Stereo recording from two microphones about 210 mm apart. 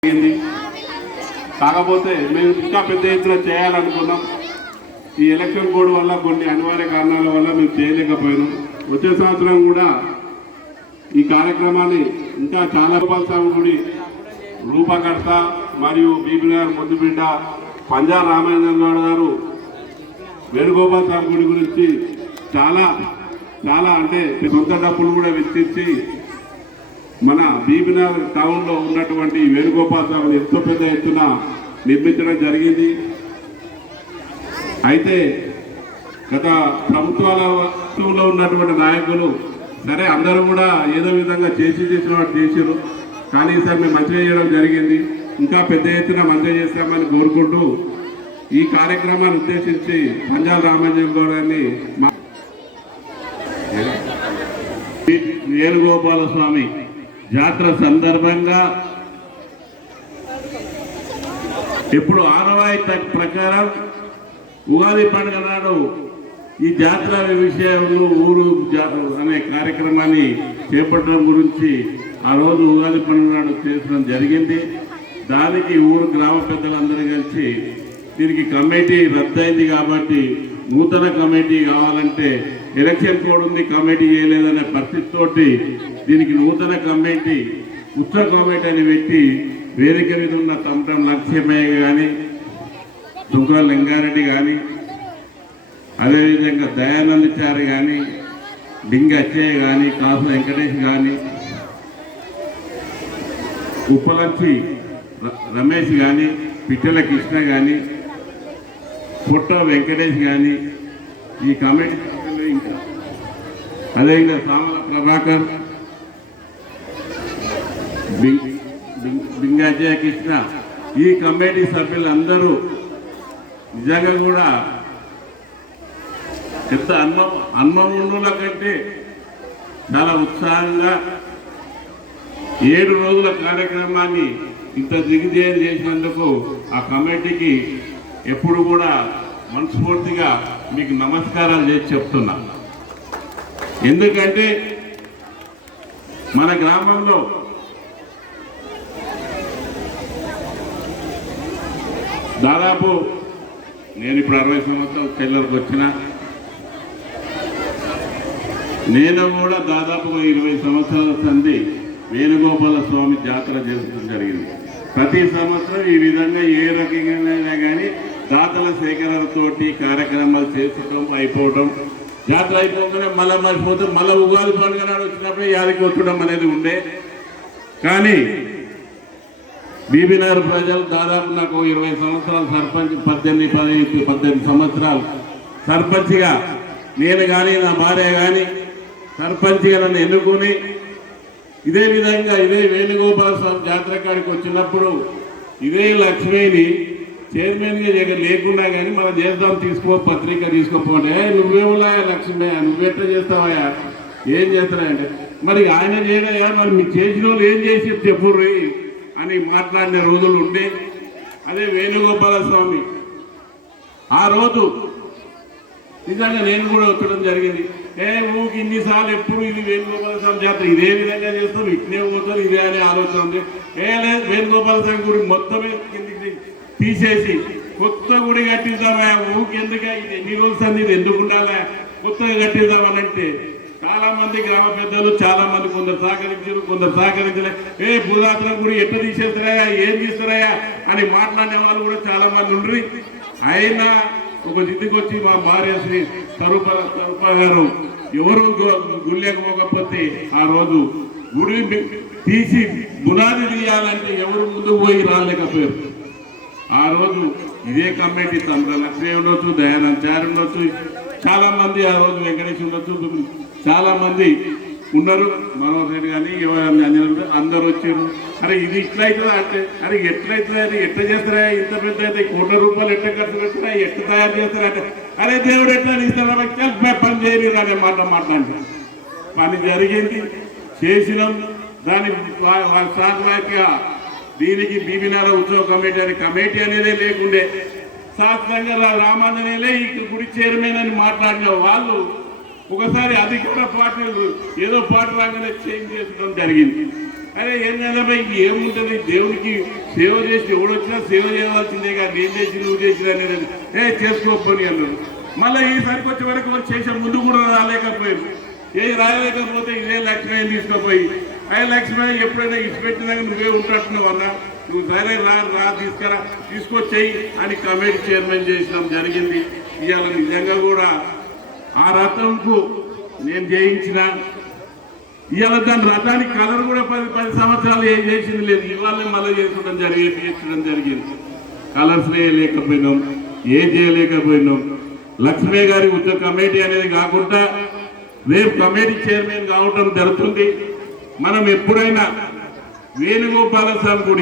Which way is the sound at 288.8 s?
35° right (ahead or behind).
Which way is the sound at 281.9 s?
45° right (ahead or behind).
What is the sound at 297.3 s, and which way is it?
A man's voice, 50° left (ahead or behind).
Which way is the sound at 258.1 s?
55° right (ahead or behind).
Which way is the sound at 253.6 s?
25° right (ahead or behind).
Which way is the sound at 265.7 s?
55° left (ahead or behind).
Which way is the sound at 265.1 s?
45° right (ahead or behind).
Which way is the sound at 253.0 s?
50° left (ahead or behind).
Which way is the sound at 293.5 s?
45° right (ahead or behind).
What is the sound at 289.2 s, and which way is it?
A man's voice, 45° right (ahead or behind).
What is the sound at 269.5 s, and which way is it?
A man's voice, 55° left (ahead or behind).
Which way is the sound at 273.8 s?
50° left (ahead or behind).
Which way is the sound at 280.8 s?
35° right (ahead or behind).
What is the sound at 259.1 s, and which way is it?
A man's voice, 55° left (ahead or behind).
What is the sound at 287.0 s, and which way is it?
A man's voice, 45° right (ahead or behind).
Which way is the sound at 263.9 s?
30° right (ahead or behind).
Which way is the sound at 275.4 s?
30° right (ahead or behind).